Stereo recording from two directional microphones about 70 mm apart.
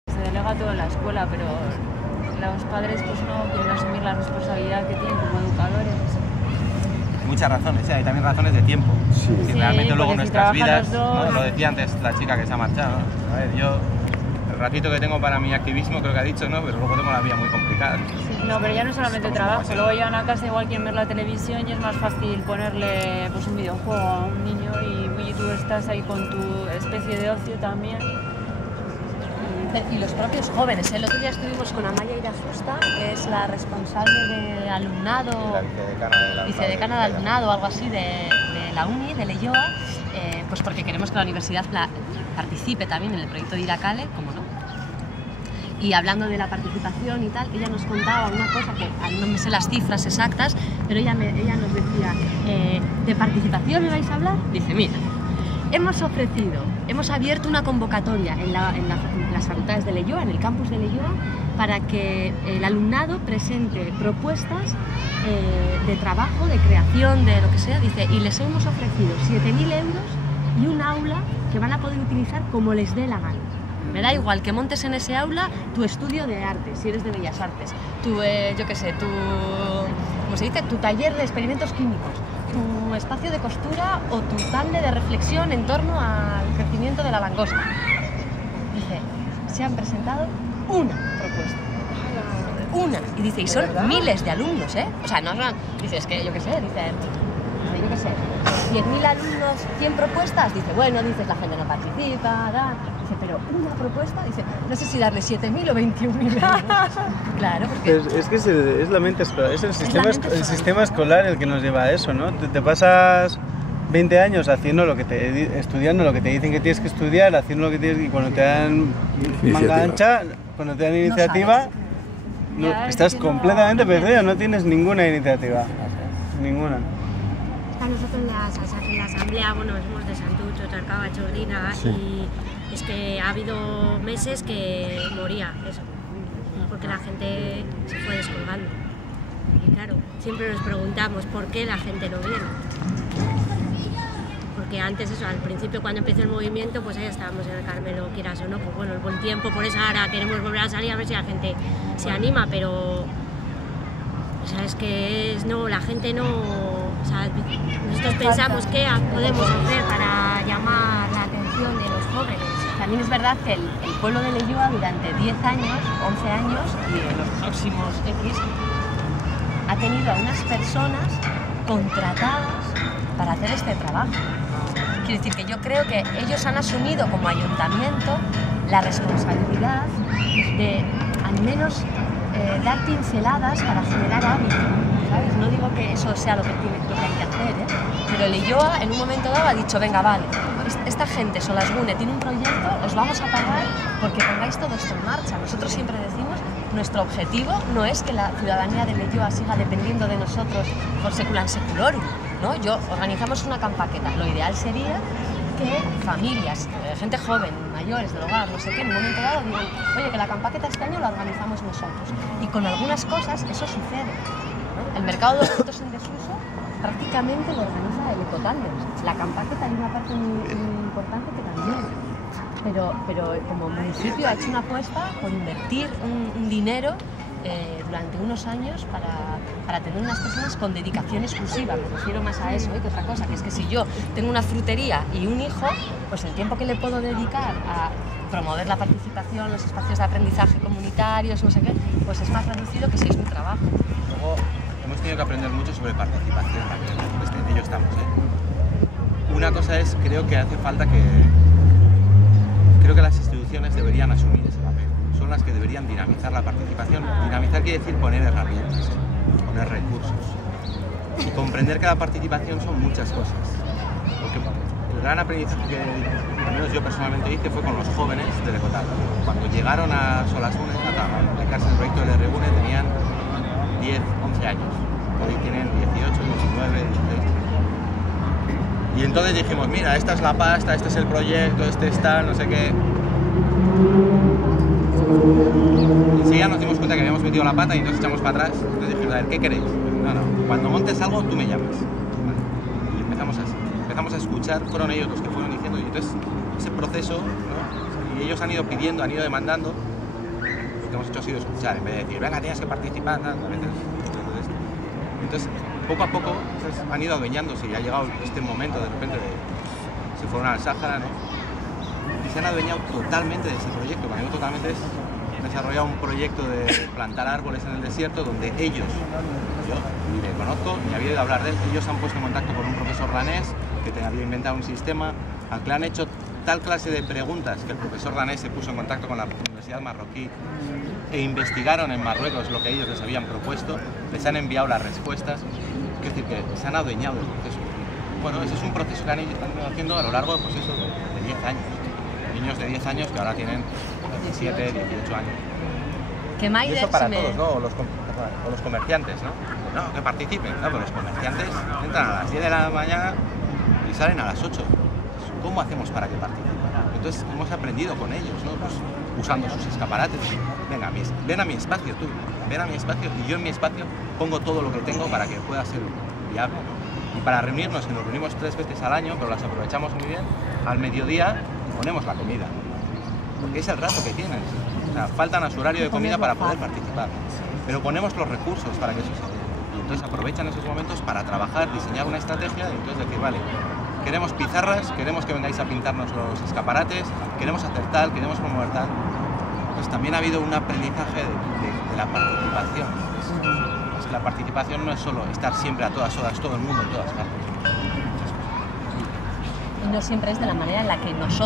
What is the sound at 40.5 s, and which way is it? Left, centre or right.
Speech, centre.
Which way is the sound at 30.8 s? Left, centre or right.
Centre.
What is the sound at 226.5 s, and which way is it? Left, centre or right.
Speech, centre.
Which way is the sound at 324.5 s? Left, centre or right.
Centre.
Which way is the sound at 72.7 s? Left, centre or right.
Centre.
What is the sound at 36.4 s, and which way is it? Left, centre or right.
Speech, centre.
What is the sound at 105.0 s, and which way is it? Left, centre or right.
Speech, left.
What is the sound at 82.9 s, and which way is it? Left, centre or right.
Speech, centre.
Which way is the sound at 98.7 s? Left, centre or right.
Left.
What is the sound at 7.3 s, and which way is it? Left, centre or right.
Speech, left.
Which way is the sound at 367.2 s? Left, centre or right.
Centre.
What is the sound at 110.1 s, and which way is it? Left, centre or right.
Speech, centre.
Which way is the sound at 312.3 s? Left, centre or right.
Centre.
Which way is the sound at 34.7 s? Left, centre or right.
Centre.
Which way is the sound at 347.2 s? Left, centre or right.
Right.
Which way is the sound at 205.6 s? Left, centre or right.
Centre.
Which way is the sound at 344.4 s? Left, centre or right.
Centre.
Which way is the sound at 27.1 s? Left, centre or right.
Centre.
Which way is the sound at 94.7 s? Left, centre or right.
Centre.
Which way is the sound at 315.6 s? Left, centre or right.
Centre.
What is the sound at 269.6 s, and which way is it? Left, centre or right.
Speech, centre.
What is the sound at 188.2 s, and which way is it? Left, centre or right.
Speech, centre.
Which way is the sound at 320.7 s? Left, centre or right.
Centre.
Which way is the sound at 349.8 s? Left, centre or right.
Centre.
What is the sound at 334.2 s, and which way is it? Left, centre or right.
Speech, centre.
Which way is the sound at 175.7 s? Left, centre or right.
Centre.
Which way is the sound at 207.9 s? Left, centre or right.
Centre.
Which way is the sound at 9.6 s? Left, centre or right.
Centre.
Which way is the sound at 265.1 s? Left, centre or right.
Left.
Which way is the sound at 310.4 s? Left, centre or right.
Centre.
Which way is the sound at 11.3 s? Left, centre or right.
Centre.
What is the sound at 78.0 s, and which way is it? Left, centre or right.
Speech, centre.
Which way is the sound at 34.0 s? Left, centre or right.
Centre.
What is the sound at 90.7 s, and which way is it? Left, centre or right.
Speech, centre.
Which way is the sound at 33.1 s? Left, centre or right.
Right.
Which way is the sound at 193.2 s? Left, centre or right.
Centre.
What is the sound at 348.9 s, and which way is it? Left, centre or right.
Speech, right.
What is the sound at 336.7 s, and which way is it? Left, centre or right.
Speech, centre.